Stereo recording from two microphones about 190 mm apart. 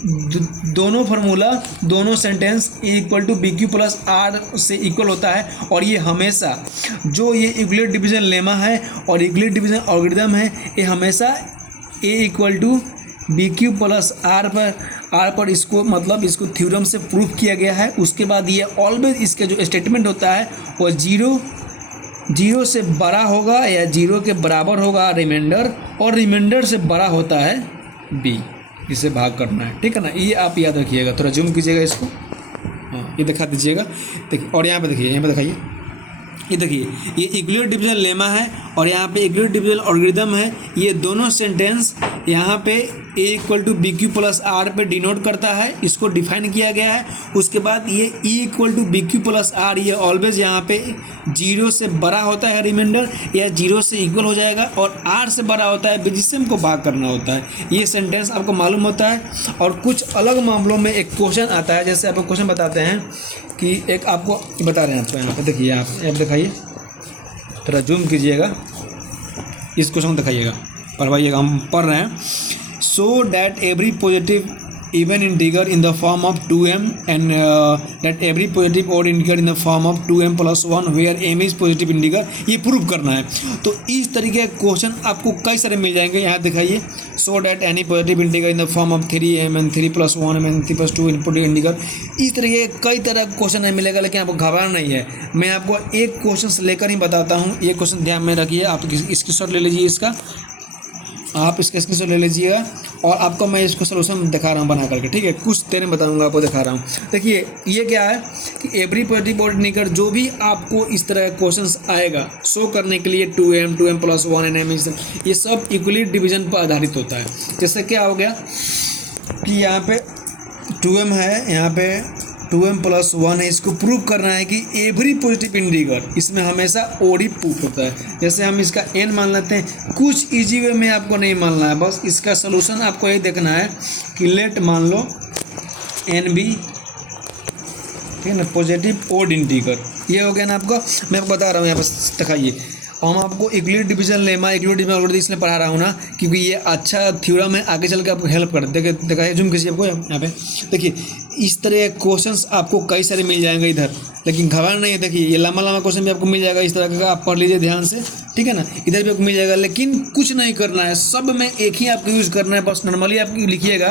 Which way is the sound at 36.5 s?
35° right (ahead or behind).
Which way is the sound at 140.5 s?
55° right (ahead or behind).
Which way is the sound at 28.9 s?
65° right (ahead or behind).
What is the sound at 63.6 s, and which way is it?
Speech, 45° right (ahead or behind).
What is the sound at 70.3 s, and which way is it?
A man's voice, 35° right (ahead or behind).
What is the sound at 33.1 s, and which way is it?
A man's voice, 40° right (ahead or behind).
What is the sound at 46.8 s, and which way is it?
Speech, 40° right (ahead or behind).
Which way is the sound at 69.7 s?
45° right (ahead or behind).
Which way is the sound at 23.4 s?
60° right (ahead or behind).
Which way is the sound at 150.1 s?
40° right (ahead or behind).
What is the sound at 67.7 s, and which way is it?
Speech, 55° right (ahead or behind).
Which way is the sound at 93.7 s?
50° right (ahead or behind).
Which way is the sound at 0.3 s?
70° right (ahead or behind).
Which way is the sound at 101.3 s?
40° right (ahead or behind).